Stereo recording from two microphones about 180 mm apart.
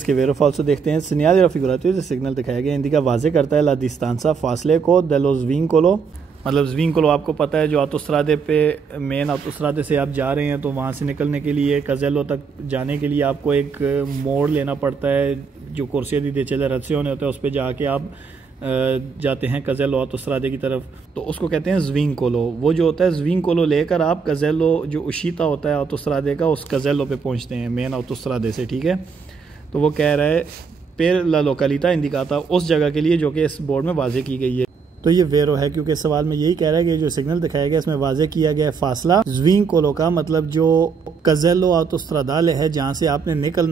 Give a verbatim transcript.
इसके वेरो फॉल्सो देखते हैं। सिग्नल फिगुराटिव जो सिग्नल दिखाया गया इंडिका वाजे करता है ला डिस्टेंसा फासले को देलो स्विंकोलो, मतलब स्विंकोलो आपको पता है जो ऑटोस्ट्रादे पे मेन ऑटोस्ट्रादे से आप जा रहे हैं तो वहाँ से निकलने के लिए कजेलो तक जाने के लिए आपको एक मोड़ लेना पड़ता है जो कोर्सिया दी डेसेलरेशिone होता है, उस पर जाके आप जाते हैं कजेलो ऑटोस्ट्रादे की तरफ, तो उसको कहते हैं स्विंकोलो। वो जो होता है स्विंकोलो लेकर आप कजेलो जो उशीता होता है ऑटोस्ट्रादे का उस कजेलो पे पहुंचते हैं मेन ऑटोस्ट्रादे से, ठीक है। तो वो कह रहा है पेर ला लोकालिता इंडिकाता, उस जगह के लिए जो कि इस बोर्ड में वाजे की गई है। तो ये वेरो है क्योंकि सवाल में यही कह रहा है कि जो सिग्नल दिखाया गया इसमें वाजे किया गया है फासला स्विंकोलो का, मतलब जो कजेलो ऑटोस्ट्रादाले है जहाँ से आपने निकलना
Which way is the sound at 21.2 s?
5° left (ahead or behind).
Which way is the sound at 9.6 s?
10° right (ahead or behind).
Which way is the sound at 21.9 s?
Centre (ahead or behind).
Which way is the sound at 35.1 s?
20° right (ahead or behind).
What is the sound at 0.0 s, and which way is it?
A man's voice, centre (ahead or behind).